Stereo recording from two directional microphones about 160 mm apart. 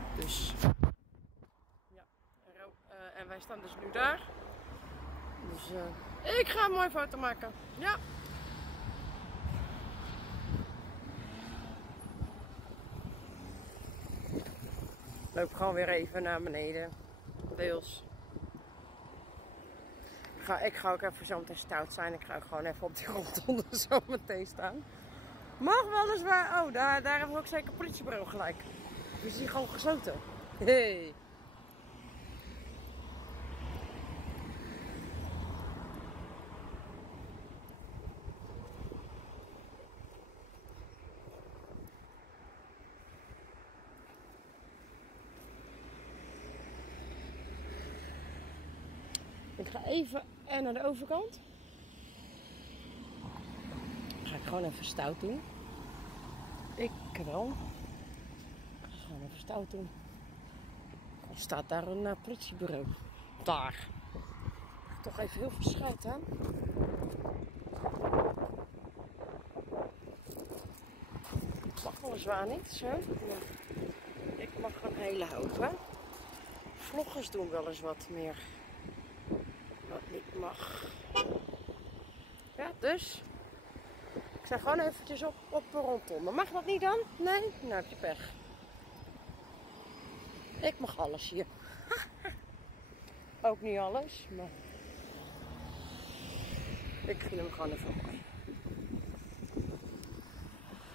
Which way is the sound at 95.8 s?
40° right (ahead or behind).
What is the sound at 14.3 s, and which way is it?
Boat, 75° left (ahead or behind).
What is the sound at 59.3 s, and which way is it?
Speech, 35° right (ahead or behind).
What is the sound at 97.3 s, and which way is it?
Speech, 80° right.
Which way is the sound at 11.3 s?
10° right (ahead or behind).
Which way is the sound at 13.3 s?
45° left (ahead or behind).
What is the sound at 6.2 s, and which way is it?
Speech, 5° left (ahead or behind).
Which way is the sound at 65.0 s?
25° right (ahead or behind).